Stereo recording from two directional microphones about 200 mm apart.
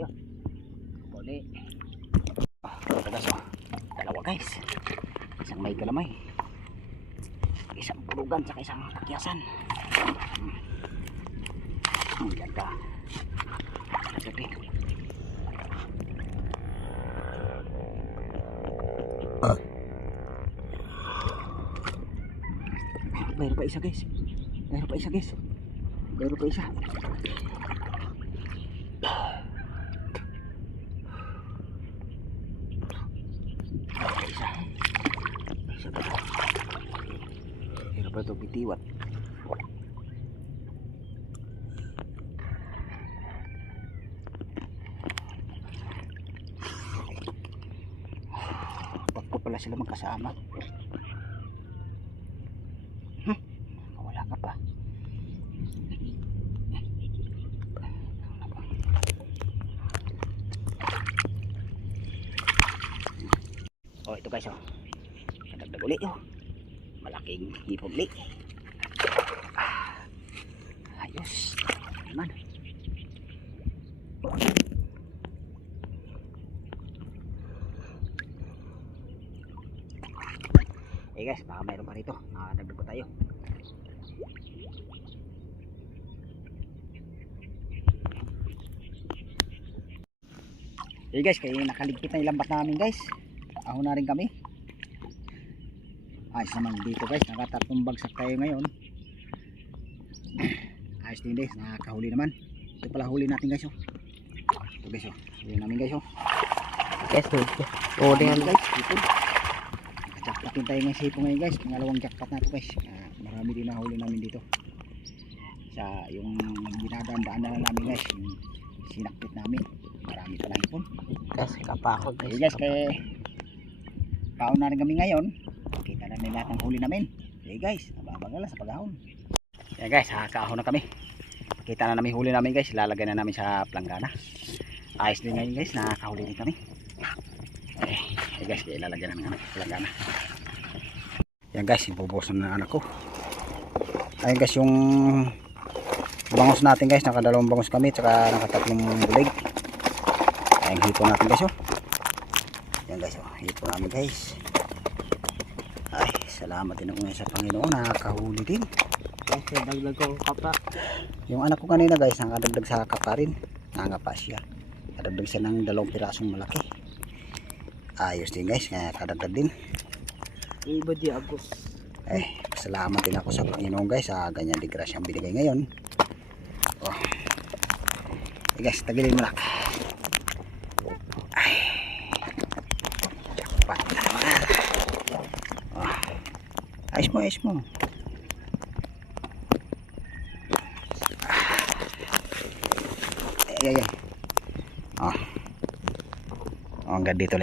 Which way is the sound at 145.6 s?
10° right (ahead or behind).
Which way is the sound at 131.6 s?
10° right (ahead or behind).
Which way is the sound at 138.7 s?
5° right (ahead or behind).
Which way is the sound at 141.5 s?
5° right (ahead or behind).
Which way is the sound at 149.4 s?
15° right (ahead or behind).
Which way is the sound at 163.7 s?
10° left (ahead or behind).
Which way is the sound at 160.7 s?
15° left (ahead or behind).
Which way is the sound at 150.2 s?
5° right (ahead or behind).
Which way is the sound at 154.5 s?
25° right (ahead or behind).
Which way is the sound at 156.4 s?
15° left (ahead or behind).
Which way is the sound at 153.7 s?
Centre (ahead or behind).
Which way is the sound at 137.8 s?
5° right (ahead or behind).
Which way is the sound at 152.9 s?
Centre (ahead or behind).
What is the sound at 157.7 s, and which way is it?
Speech, centre (ahead or behind).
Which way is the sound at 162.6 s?
5° left (ahead or behind).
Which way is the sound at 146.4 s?
5° right (ahead or behind).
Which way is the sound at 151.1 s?
5° left (ahead or behind).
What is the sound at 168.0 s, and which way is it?
Speech, centre (ahead or behind).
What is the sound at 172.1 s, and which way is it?
Speech, centre (ahead or behind).